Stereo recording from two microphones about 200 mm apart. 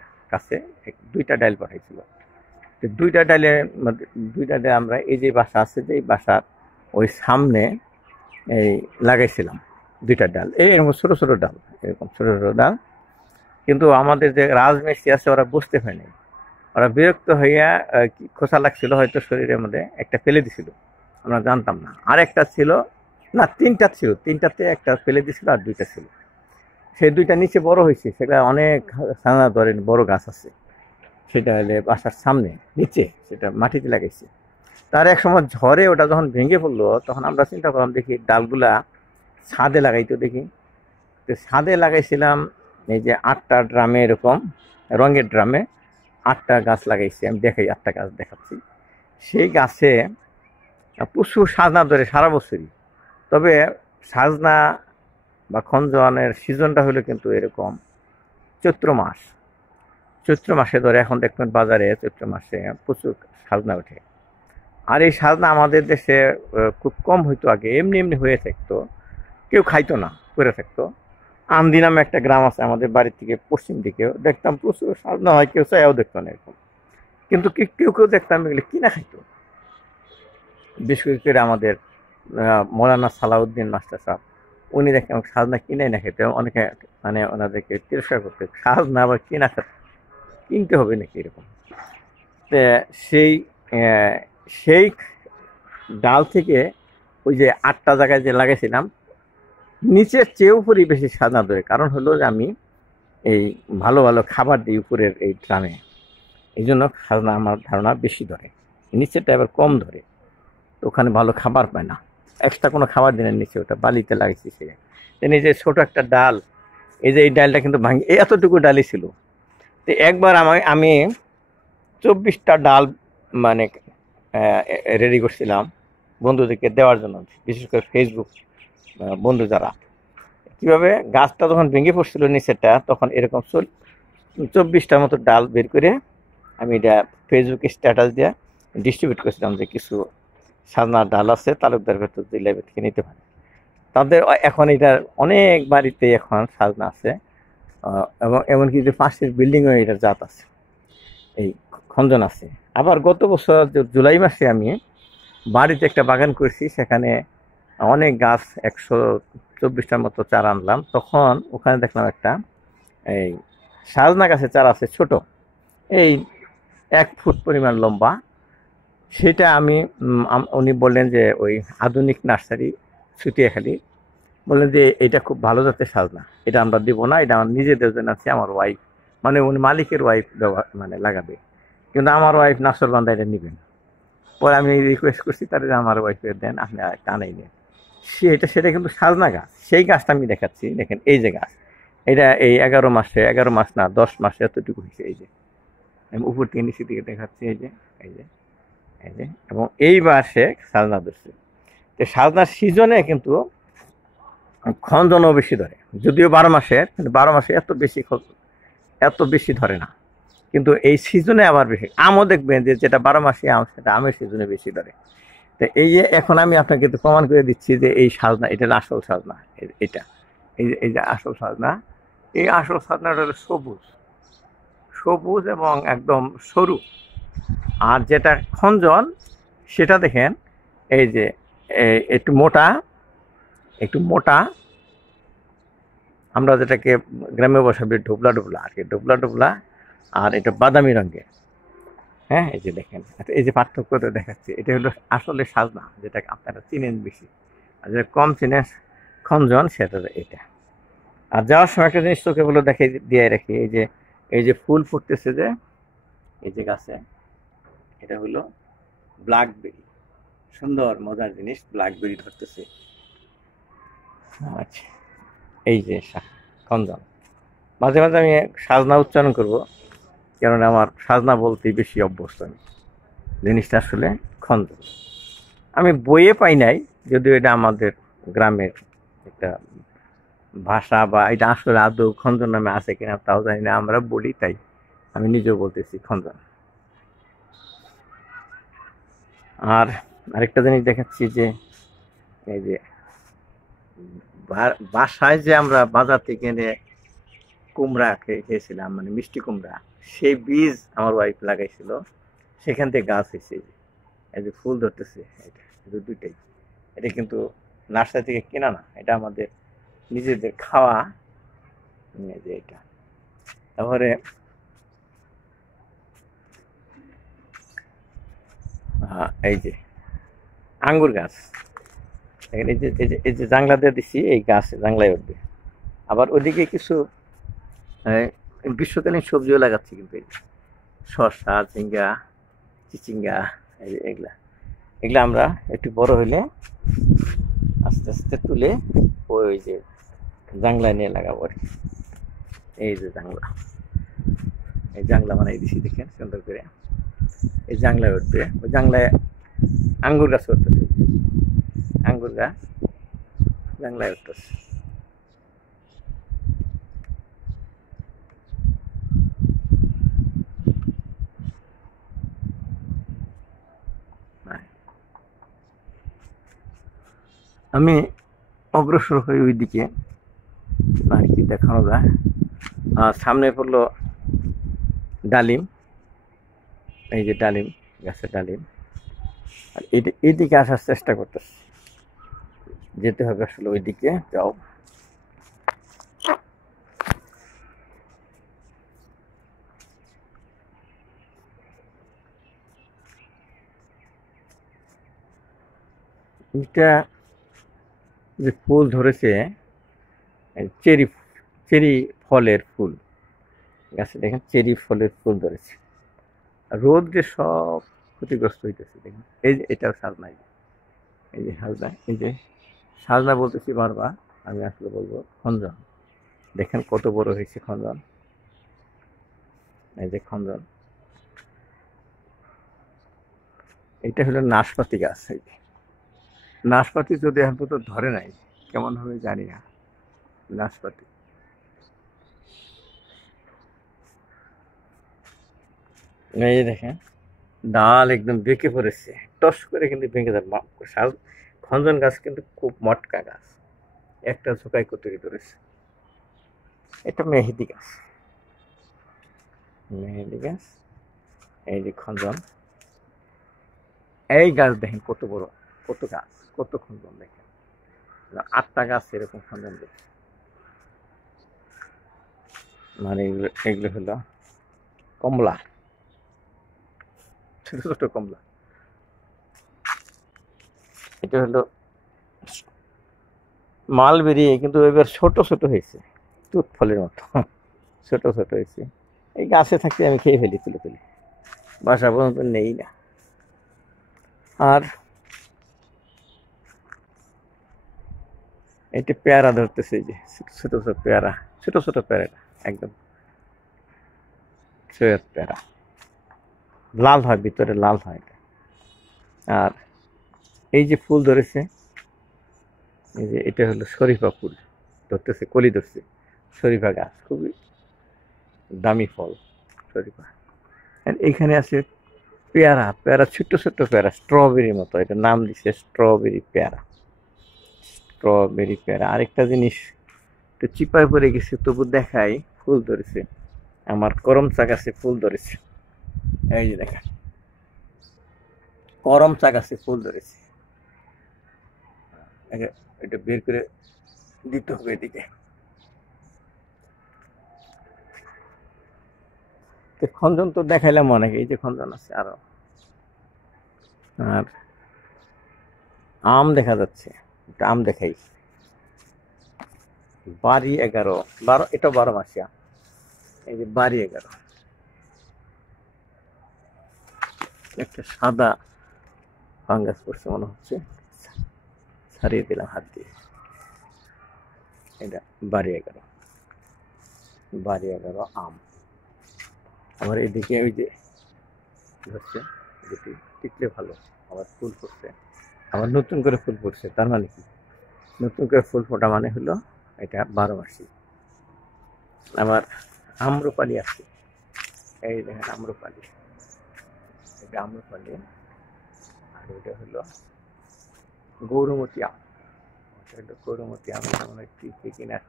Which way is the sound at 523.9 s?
5° left (ahead or behind).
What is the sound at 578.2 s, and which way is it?
Speech, 15° left (ahead or behind).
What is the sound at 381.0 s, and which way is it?
Speech, 15° left (ahead or behind).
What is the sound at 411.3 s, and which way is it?
Speech, 15° left (ahead or behind).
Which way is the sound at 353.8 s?
5° left (ahead or behind).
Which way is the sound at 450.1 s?
10° right (ahead or behind).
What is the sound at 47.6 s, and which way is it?
Speech, 10° left (ahead or behind).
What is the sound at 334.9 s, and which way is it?
Speech, 10° left (ahead or behind).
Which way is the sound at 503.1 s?
10° right (ahead or behind).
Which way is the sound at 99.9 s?
15° left (ahead or behind).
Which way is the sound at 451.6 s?
Centre (ahead or behind).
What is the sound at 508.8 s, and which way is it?
Speech, centre (ahead or behind).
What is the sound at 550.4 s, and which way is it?
Speech, 20° left (ahead or behind).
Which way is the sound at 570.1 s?
20° left (ahead or behind).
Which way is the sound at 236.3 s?
Centre (ahead or behind).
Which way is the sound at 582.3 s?
20° left (ahead or behind).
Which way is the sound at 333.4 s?
5° right (ahead or behind).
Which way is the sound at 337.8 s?
25° right (ahead or behind).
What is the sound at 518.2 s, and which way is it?
Speech, 5° right (ahead or behind).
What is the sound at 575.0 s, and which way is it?
Speech, 5° left (ahead or behind).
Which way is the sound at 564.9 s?
5° left (ahead or behind).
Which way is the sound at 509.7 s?
10° left (ahead or behind).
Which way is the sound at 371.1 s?
15° left (ahead or behind).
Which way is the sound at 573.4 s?
15° left (ahead or behind).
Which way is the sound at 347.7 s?
5° left (ahead or behind).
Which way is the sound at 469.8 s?
15° left (ahead or behind).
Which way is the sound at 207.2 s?
20° left (ahead or behind).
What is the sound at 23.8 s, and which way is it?
Speech, 20° left (ahead or behind).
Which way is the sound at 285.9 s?
10° left (ahead or behind).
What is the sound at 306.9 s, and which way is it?
Speech, centre (ahead or behind).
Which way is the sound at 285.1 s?
20° left (ahead or behind).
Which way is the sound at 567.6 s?
15° left (ahead or behind).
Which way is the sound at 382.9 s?
15° left (ahead or behind).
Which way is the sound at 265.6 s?
5° right (ahead or behind).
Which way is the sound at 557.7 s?
Centre (ahead or behind).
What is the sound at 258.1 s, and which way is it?
Speech, 40° right (ahead or behind).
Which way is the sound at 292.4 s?
5° left (ahead or behind).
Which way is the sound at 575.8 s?
25° left (ahead or behind).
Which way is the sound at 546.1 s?
25° left (ahead or behind).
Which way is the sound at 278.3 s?
10° left (ahead or behind).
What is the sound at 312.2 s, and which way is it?
Speech, centre (ahead or behind).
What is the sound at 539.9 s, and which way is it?
A man's voice, 20° left (ahead or behind).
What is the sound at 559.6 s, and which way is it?
Speech, 10° left (ahead or behind).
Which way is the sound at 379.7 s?
20° left (ahead or behind).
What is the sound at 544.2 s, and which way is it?
A man's voice, 30° left (ahead or behind).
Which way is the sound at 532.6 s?
45° left (ahead or behind).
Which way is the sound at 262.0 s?
35° right (ahead or behind).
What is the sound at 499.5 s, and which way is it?
Speech, 10° left (ahead or behind).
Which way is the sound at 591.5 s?
20° left (ahead or behind).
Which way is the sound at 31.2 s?
30° left (ahead or behind).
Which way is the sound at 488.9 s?
Centre (ahead or behind).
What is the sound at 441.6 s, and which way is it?
Speech, 5° right (ahead or behind).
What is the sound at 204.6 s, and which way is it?
A man's voice, 15° left (ahead or behind).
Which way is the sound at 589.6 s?
10° left (ahead or behind).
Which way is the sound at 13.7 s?
5° left (ahead or behind).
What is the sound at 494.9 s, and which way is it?
Speech, 5° right (ahead or behind).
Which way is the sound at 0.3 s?
10° left (ahead or behind).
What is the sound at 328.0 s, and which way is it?
Speech, 5° right (ahead or behind).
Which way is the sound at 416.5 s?
10° right (ahead or behind).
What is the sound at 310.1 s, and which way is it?
Speech, 10° left (ahead or behind).